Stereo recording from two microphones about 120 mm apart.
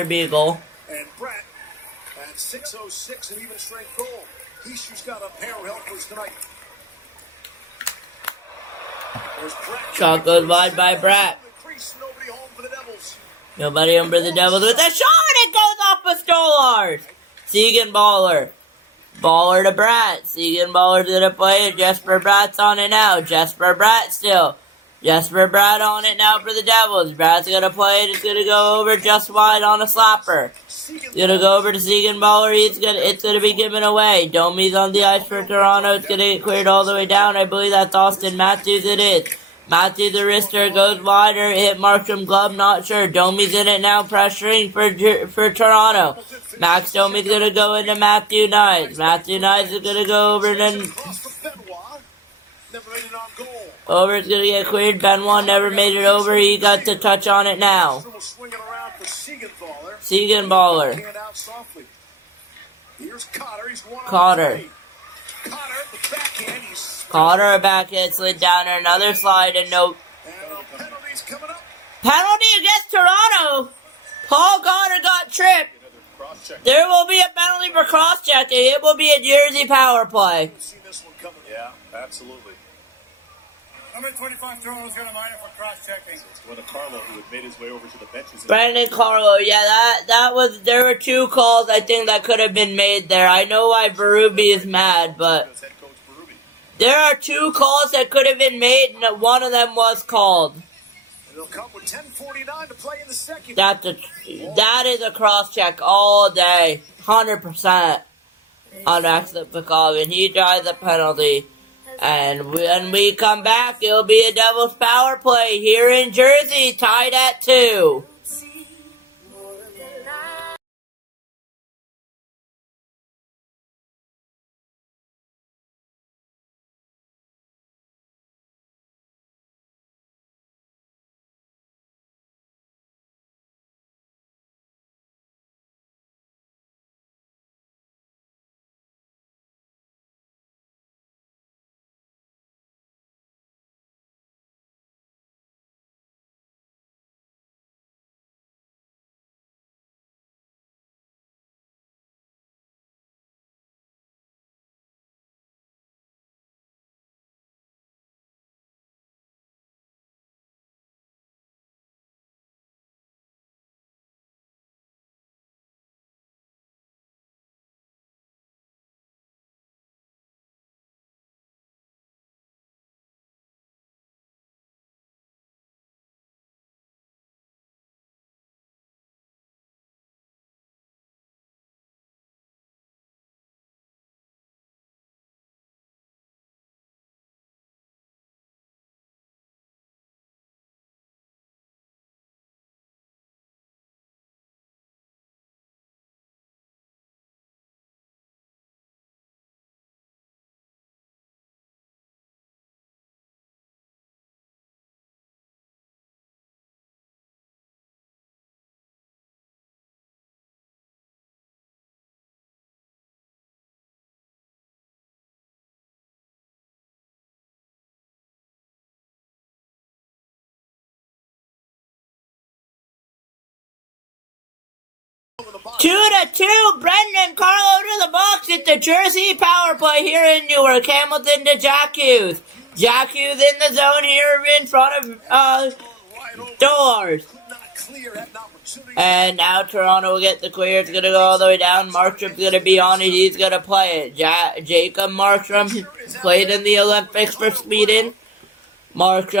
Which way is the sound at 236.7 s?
10° right (ahead or behind).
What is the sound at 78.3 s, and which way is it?
Speech, 10° right (ahead or behind).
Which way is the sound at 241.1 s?
85° right.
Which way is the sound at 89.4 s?
5° right (ahead or behind).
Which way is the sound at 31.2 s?
10° right (ahead or behind).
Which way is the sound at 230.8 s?
10° right (ahead or behind).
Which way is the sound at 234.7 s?
90° right.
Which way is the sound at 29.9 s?
5° right (ahead or behind).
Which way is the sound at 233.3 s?
10° right (ahead or behind).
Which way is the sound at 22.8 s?
5° right (ahead or behind).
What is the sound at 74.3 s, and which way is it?
A man's voice, 10° right (ahead or behind).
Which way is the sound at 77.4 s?
90° right.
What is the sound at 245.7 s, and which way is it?
Speech, 5° right (ahead or behind).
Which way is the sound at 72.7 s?
90° right.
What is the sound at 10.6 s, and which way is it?
Speech, 75° right (ahead or behind).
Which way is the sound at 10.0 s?
Centre (ahead or behind).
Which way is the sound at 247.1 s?
90° right.